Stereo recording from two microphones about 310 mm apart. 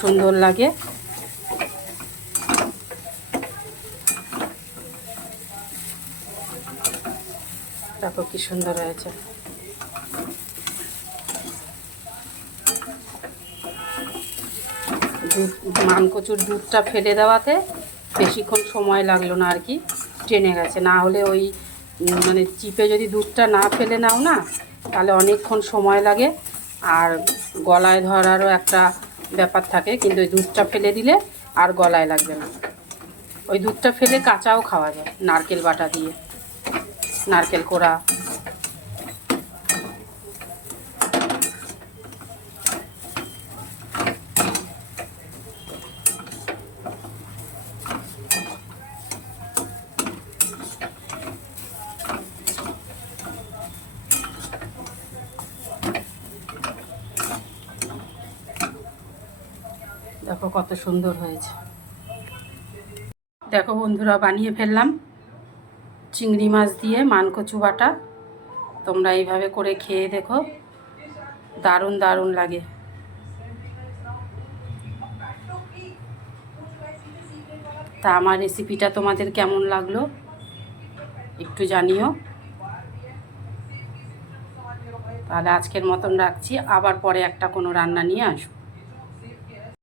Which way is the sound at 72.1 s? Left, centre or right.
Centre.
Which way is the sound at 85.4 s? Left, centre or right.
Centre.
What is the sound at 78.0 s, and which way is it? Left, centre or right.
A woman's voice, centre.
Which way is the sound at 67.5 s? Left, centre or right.
Centre.